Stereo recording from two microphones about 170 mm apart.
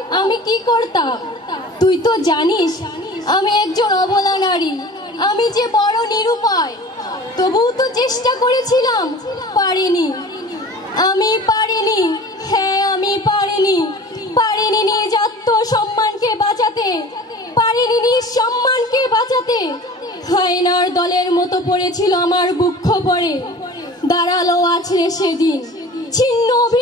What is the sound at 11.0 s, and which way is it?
Music, 25° left (ahead or behind).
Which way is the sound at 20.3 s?
20° left (ahead or behind).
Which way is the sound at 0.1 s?
25° left (ahead or behind).